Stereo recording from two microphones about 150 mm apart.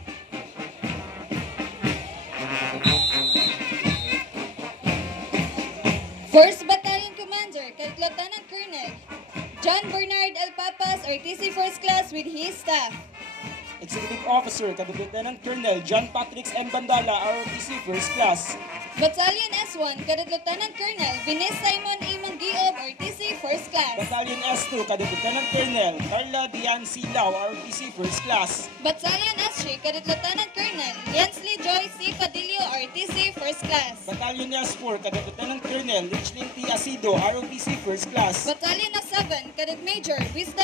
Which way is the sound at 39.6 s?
90° right.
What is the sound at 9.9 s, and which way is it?
A woman's voice, 50° right (ahead or behind).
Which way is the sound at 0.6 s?
25° right (ahead or behind).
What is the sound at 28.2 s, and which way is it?
A child's voice, 70° right (ahead or behind).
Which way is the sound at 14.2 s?
35° right (ahead or behind).